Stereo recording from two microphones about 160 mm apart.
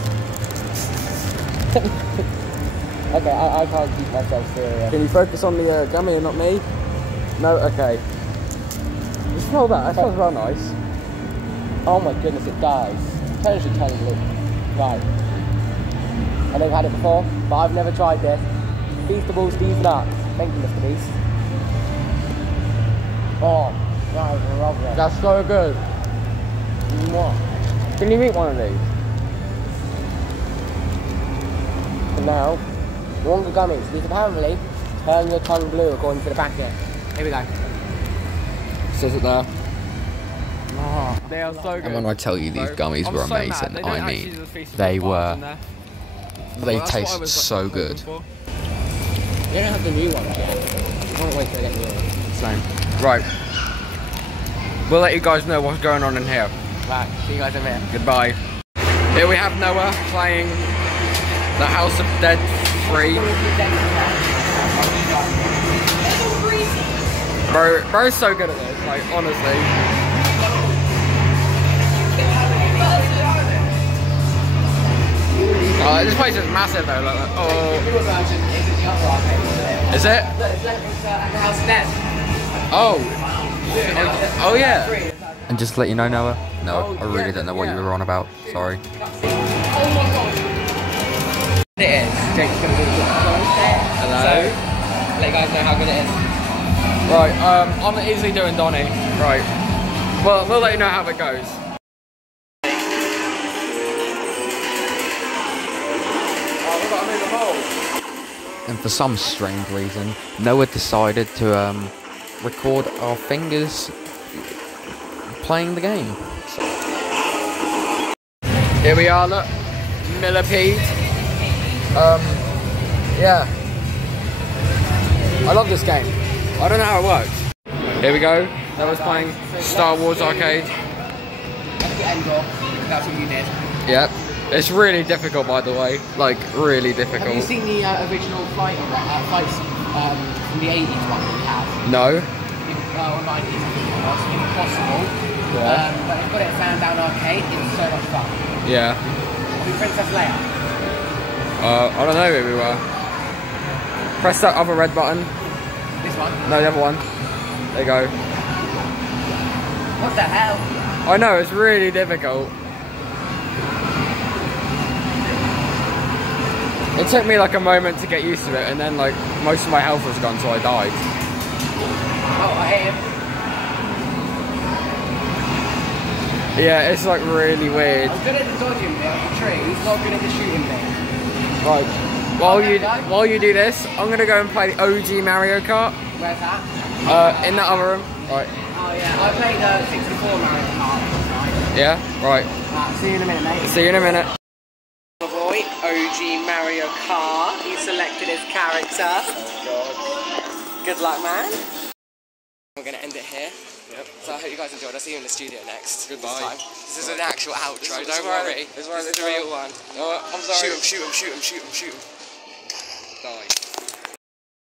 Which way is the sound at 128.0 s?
Centre (ahead or behind).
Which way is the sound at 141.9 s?
20° right (ahead or behind).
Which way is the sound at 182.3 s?
10° right (ahead or behind).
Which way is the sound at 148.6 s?
5° right (ahead or behind).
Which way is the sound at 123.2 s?
20° right (ahead or behind).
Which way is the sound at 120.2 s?
Centre (ahead or behind).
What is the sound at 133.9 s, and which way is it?
Speech, 10° right (ahead or behind).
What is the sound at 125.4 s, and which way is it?
Speech, 25° right (ahead or behind).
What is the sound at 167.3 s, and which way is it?
Speech, 10° right (ahead or behind).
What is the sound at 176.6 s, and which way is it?
Speech, 15° right (ahead or behind).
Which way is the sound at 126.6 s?
10° right (ahead or behind).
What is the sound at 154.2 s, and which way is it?
Speech, 10° right (ahead or behind).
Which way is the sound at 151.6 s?
10° right (ahead or behind).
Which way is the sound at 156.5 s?
15° right (ahead or behind).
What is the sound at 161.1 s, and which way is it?
Speech, 10° right (ahead or behind).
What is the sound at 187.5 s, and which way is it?
Speech, 15° right (ahead or behind).